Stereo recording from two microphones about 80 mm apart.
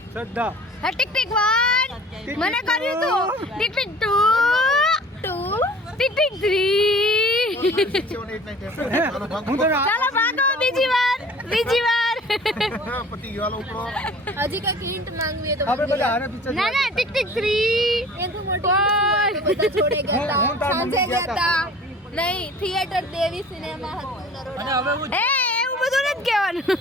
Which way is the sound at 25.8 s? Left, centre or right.
Centre.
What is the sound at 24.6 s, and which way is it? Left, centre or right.
Speech, right.